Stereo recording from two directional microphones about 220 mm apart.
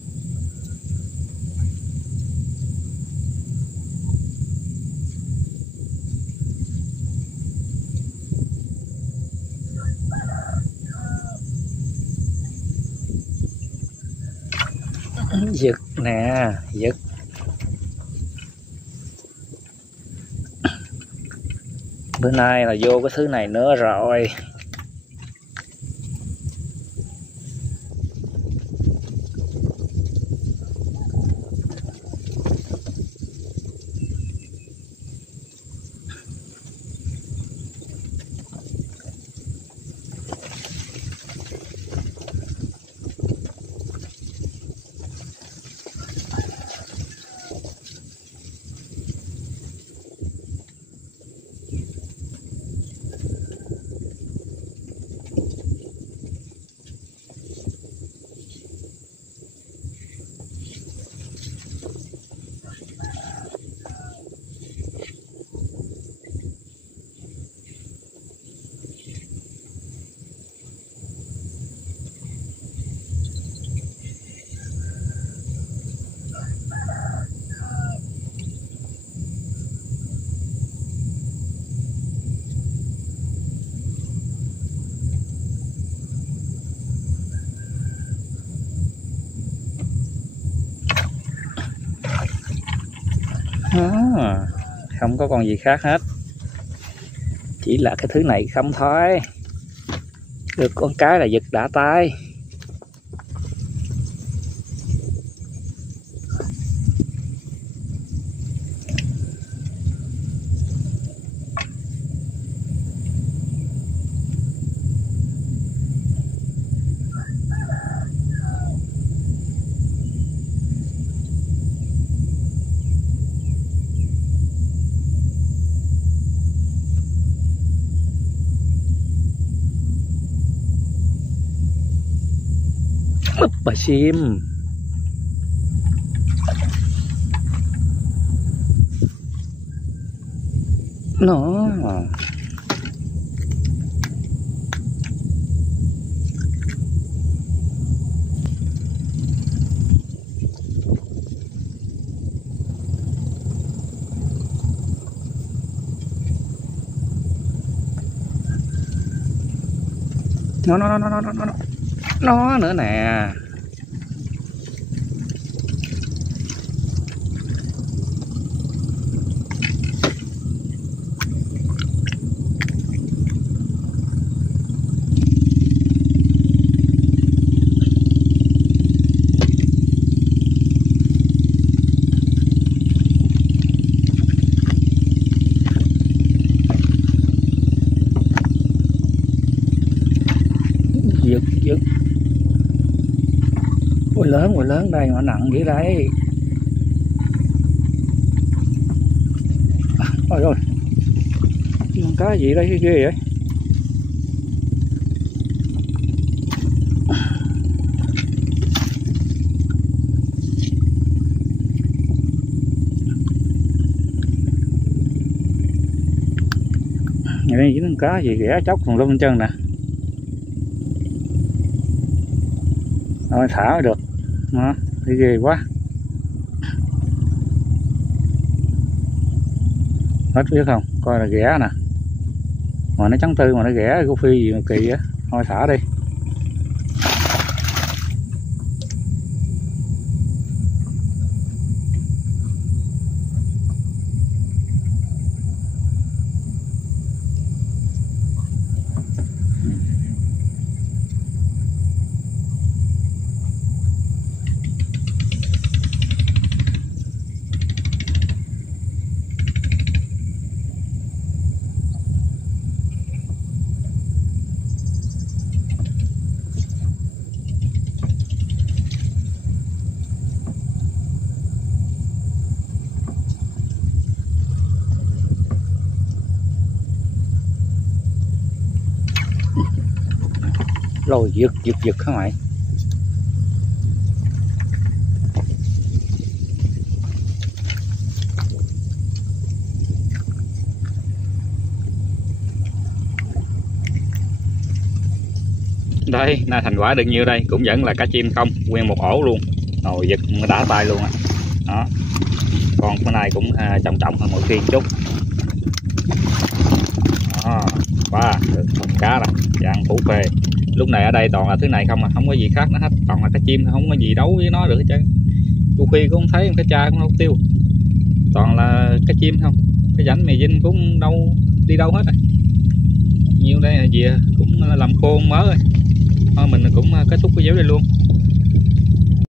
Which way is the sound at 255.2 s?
35° left (ahead or behind).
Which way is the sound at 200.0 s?
5° left (ahead or behind).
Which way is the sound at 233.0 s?
Centre (ahead or behind).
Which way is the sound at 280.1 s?
35° left (ahead or behind).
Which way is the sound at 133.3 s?
5° left (ahead or behind).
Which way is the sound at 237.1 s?
10° left (ahead or behind).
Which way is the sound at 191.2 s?
5° left (ahead or behind).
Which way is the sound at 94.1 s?
Centre (ahead or behind).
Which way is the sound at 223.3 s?
Centre (ahead or behind).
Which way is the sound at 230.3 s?
Centre (ahead or behind).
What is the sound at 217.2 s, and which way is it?
Speech, 5° left (ahead or behind).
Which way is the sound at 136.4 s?
Centre (ahead or behind).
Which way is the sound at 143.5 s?
5° left (ahead or behind).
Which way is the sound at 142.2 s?
20° left (ahead or behind).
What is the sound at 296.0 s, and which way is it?
Speech, centre (ahead or behind).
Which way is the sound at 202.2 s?
5° left (ahead or behind).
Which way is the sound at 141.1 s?
5° left (ahead or behind).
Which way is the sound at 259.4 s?
30° left (ahead or behind).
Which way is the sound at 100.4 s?
Centre (ahead or behind).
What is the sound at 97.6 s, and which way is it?
Speech, 5° left (ahead or behind).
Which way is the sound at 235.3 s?
5° left (ahead or behind).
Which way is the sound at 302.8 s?
Centre (ahead or behind).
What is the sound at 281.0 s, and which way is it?
Speech, centre (ahead or behind).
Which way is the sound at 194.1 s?
5° left (ahead or behind).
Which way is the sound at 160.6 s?
Centre (ahead or behind).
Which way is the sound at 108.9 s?
Centre (ahead or behind).